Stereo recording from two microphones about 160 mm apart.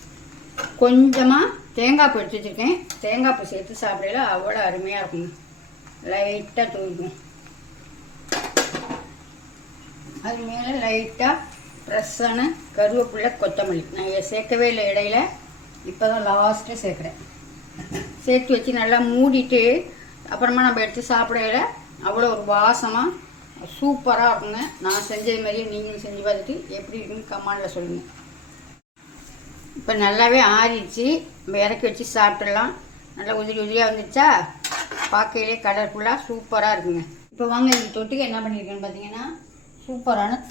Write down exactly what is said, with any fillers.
கொஞ்சமாக தேங்காய் பூ எடுத்து வச்சுருக்கேன். தேங்காய் பூ சேர்த்து சாப்பிடல அவ்வளோ அருமையாக இருக்குங்க. லைட்டாக தூவிக்கும். அது மேலே லைட்டாக ஃப்ரெஷ்ஷான கருவேப்பிலை கொத்தமல்லி நான் சேர்க்கவே இல்லை இடையில, இப்போ தான் லாஸ்ட்டாக சேர்க்குறேன். சேர்த்து வச்சு நல்லா மூடிட்டு அப்புறமா நம்ம எடுத்து சாப்பிடல அவ்வளோ ஒரு வாசமாக சூப்பராக இருக்குங்க. நான் செஞ்சது மாதிரியே நீங்களும் செஞ்சு பார்த்துட்டு எப்படி இருக்குன்னு கமெண்டில் சொல்லுங்கள். இப்போ நல்லாவே ஆறிடுச்சு. நம்ம இறக்கி வச்சு சாப்பிட்றலாம். நல்லா உதிரி உதிரியாக வந்துடுச்சா, பார்க்கையிலே கலர்ஃபுல்லாக சூப்பராக இருக்குங்க. இப்போ வாங்க இந்த தொட்டுக்கு என்ன பண்ணியிருக்கேன்னு பார்த்தீங்கன்னா சூப்பரான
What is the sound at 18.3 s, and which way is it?
A woman's voice, 40° left (ahead or behind).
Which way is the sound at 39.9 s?
15° left (ahead or behind).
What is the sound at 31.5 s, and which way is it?
Dishes, 30° left (ahead or behind).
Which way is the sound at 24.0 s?
40° left (ahead or behind).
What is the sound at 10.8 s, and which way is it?
A woman's voice, 45° left (ahead or behind).